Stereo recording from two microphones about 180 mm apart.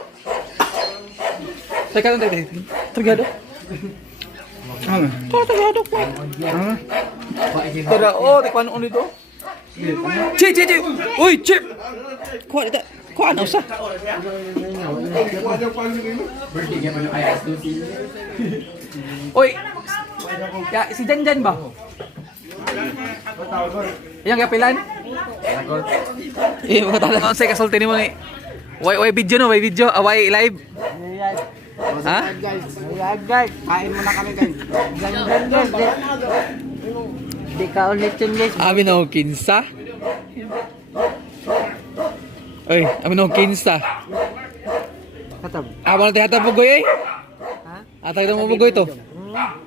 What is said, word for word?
Teka lang, teka, teka. Trigado? Ano? Tara, trigado po. Ano? Tara, oh, teka, ano dito? Chip, chip, chip! Uy, chip! Kuha dito. Kuha na usa. Uy, ya, si Janjan ba? Yang kapilan? Eh, mga talaga. Say kasulti nimo ni. Why why video no, why video, why live? Ha? Guys, guys, kain muna kami guys. Janjan guys. Di ka ulit yun guys. Amin ako kinsa. Uy, amin ako kinsa. Hatab. Ah, wala tayo hatab bugoy eh. Ha? Atag na mo bugoy to.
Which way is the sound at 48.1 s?
55° right (ahead or behind).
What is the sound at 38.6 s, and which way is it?
Speech, 50° right (ahead or behind).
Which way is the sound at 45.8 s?
55° right (ahead or behind).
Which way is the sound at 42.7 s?
45° right (ahead or behind).